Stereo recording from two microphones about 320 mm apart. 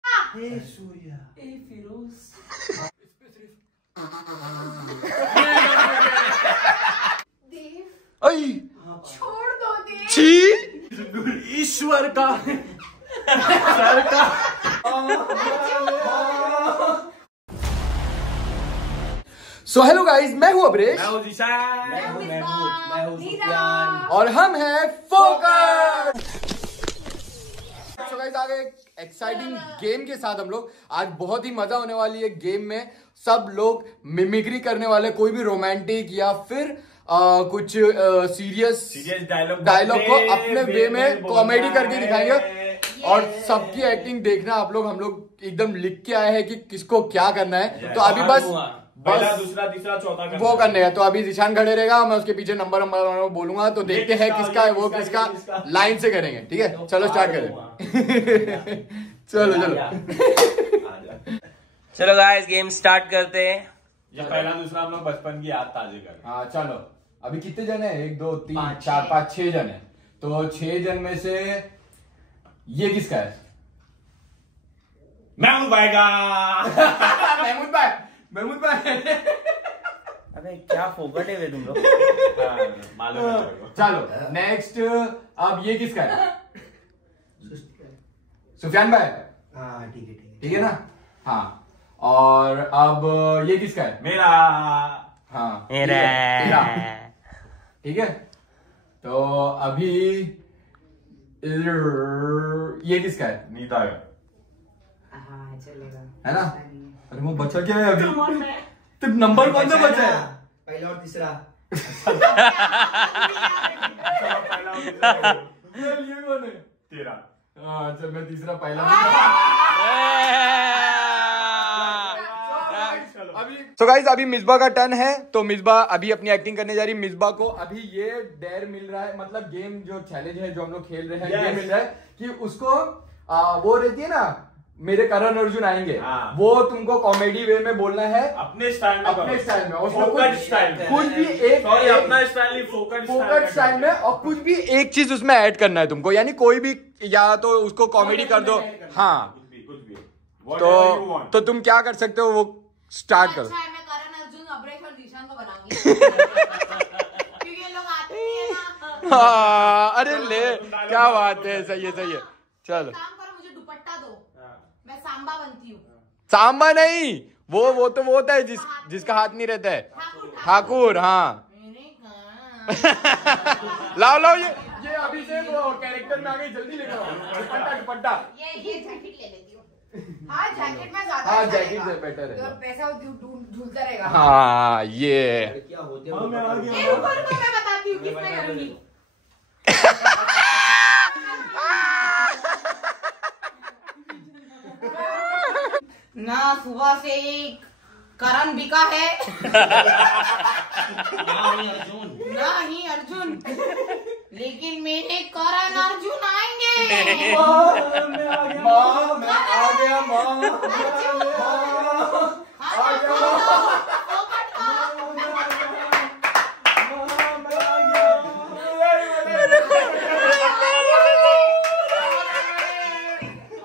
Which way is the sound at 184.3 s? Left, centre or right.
Centre.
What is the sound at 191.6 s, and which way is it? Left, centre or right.
Screaming, centre.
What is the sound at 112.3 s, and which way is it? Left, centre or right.
Snicker, centre.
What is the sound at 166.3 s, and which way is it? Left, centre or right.
A man's voice, centre.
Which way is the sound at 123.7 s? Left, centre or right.
Centre.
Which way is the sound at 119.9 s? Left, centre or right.
Centre.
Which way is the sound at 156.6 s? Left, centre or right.
Centre.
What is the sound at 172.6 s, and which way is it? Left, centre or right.
A man's voice, centre.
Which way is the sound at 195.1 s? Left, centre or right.
Centre.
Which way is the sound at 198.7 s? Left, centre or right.
Centre.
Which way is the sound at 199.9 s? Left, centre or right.
Right.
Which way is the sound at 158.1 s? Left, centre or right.
Centre.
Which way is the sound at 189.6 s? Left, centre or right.
Centre.